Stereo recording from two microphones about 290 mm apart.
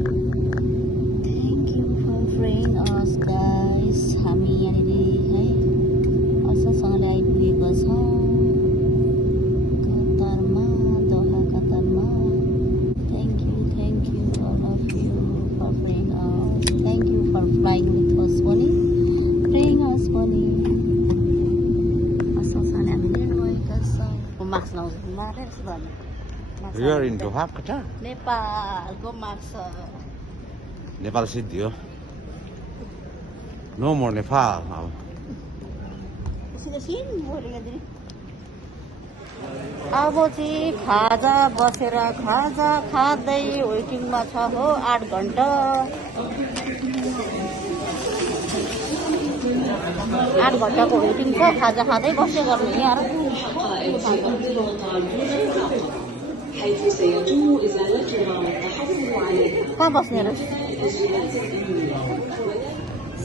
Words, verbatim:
Thank you for freeing us guys. हामी यहाँनिर है असासँगले आइपुगेका छौँ कतारमा, दोहा कतारमा. Thank you, thank you all of you for freeing us. Thank you for flying with us पनि, freeing us पनि. असासँगले हामी लिएर गएका छौँ. मास्क लाउँछ मारे जस्तो भन्नु. You are in Doha, Qatar? Nepal, go mask. Nepal city, yo. No more Nepal now. अब चाहिँ खाजा बसेर खाजा खाँदै वेटिङमा छ हो आठ घण्टा. आठ घण्टाको वेटिङ छ. खाजा खाँदै बस्दै गर्ने यार. حيث سيتم إزالتها والتحفظ عليها.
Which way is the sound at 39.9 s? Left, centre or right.
Centre.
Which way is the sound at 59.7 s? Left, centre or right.
Centre.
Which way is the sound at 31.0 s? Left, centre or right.
Centre.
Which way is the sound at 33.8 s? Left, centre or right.
Centre.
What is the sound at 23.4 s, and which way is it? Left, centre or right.
Vehicle, centre.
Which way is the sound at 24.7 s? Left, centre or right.
Centre.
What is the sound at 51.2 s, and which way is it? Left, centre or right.
Speech, centre.